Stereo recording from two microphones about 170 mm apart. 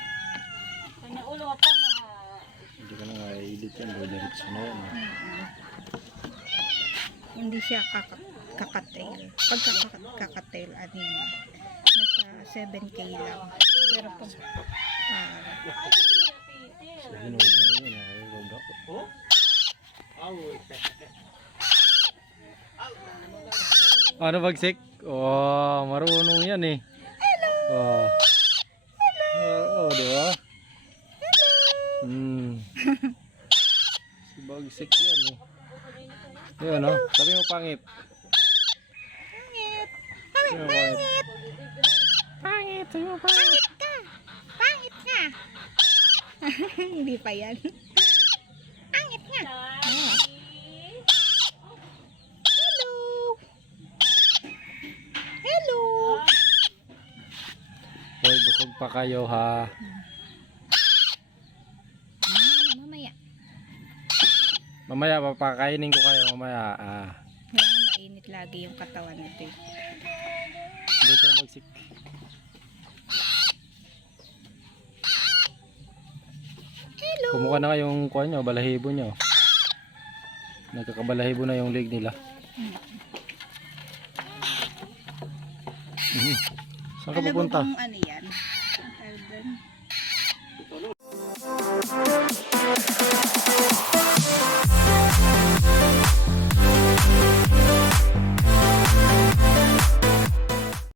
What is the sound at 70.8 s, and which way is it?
Speech, 25° right (ahead or behind).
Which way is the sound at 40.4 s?
65° right (ahead or behind).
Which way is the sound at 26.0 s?
20° right (ahead or behind).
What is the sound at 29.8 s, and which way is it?
Speech, 35° right (ahead or behind).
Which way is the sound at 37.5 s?
15° right (ahead or behind).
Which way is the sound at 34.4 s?
15° right (ahead or behind).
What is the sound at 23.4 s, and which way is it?
Fowl, 20° right (ahead or behind).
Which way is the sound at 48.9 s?
55° right (ahead or behind).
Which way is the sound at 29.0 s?
75° right (ahead or behind).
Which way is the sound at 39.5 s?
65° right (ahead or behind).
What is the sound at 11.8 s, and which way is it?
Owl, 10° right (ahead or behind).